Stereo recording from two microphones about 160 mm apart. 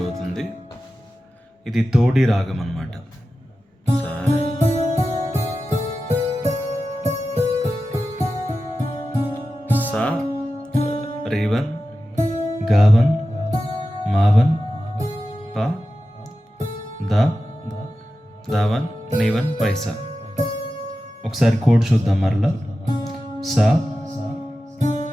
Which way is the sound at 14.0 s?
Centre (ahead or behind).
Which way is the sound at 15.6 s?
Centre (ahead or behind).